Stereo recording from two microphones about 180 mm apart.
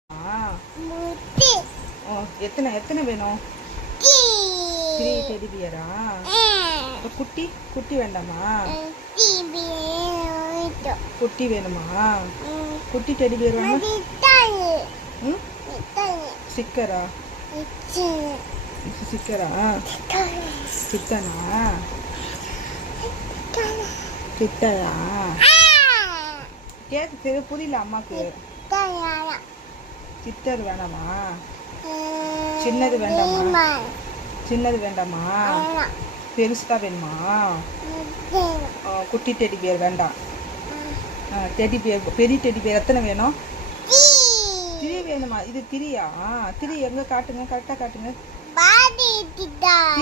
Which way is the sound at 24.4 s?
45° left (ahead or behind).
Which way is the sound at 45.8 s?
45° left (ahead or behind).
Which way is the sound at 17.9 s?
15° left (ahead or behind).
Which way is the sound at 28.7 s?
20° left (ahead or behind).